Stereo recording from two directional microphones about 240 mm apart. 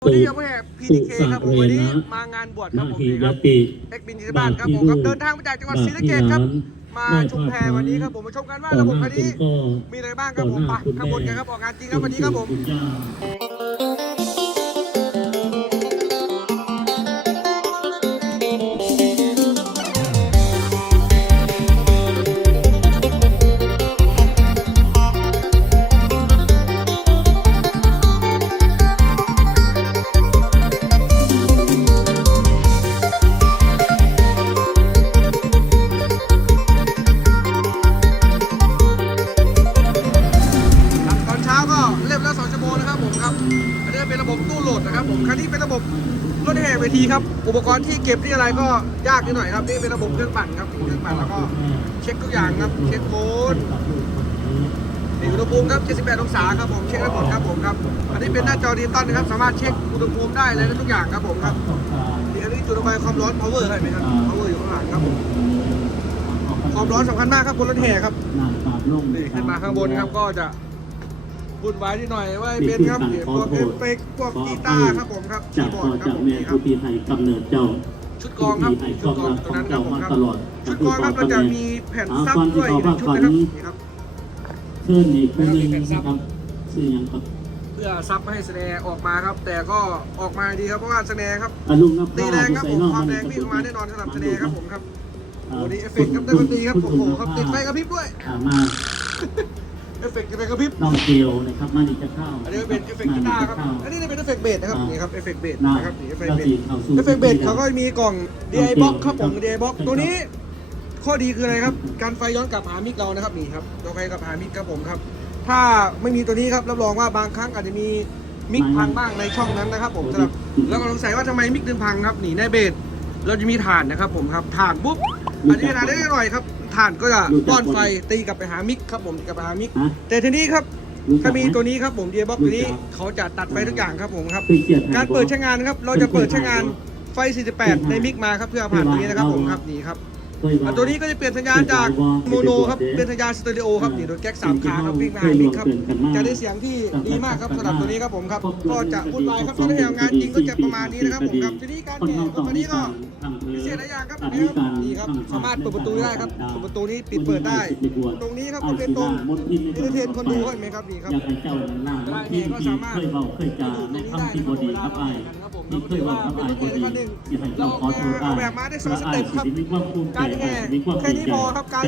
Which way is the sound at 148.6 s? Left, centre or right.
Centre.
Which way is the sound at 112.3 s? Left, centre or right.
Centre.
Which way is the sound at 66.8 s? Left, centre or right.
Centre.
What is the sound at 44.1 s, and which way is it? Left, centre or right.
Speech, centre.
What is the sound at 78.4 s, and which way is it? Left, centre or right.
Speech, centre.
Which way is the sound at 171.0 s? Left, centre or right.
Centre.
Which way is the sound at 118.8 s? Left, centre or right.
Centre.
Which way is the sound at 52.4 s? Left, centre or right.
Centre.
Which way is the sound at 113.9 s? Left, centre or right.
Centre.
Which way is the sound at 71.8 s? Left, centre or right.
Centre.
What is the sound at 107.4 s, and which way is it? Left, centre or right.
A man's voice, centre.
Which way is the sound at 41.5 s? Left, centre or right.
Centre.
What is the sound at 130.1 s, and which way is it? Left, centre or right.
A man's voice, centre.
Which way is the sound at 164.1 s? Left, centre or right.
Centre.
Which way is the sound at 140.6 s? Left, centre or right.
Centre.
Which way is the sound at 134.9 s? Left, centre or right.
Centre.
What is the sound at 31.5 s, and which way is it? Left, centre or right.
Music, centre.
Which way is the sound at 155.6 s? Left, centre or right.
Centre.